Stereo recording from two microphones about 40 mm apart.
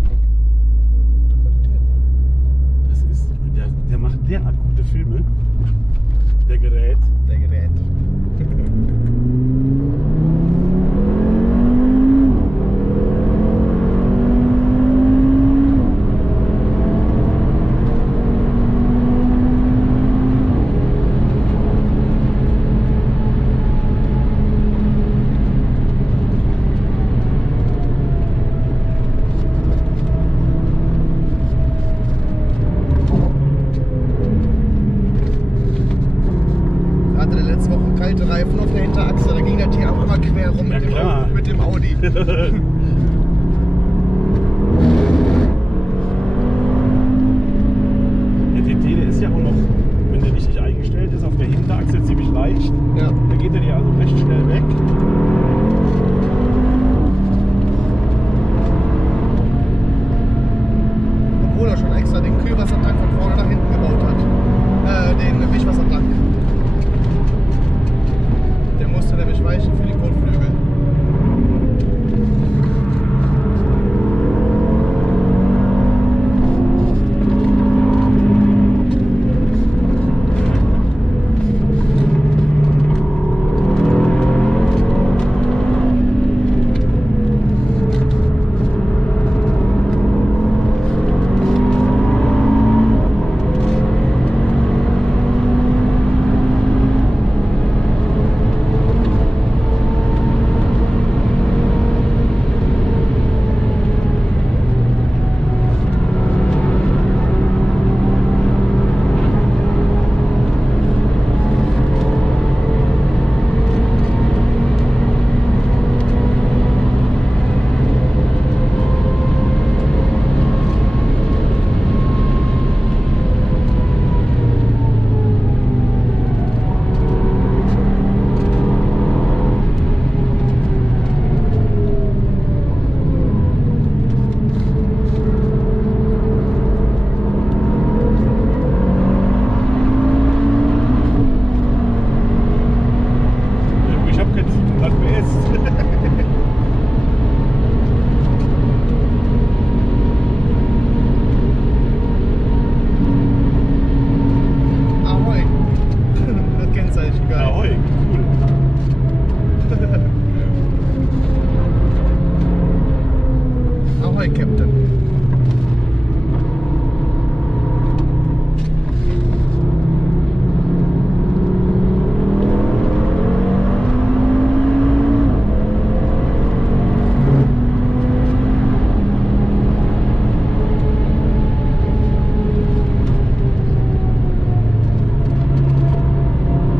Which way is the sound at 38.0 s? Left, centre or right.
Left.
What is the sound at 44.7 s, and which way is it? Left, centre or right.
Vehicle, centre.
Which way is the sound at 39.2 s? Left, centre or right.
Centre.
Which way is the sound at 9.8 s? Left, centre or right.
Centre.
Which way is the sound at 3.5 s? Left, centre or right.
Left.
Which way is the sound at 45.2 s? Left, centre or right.
Centre.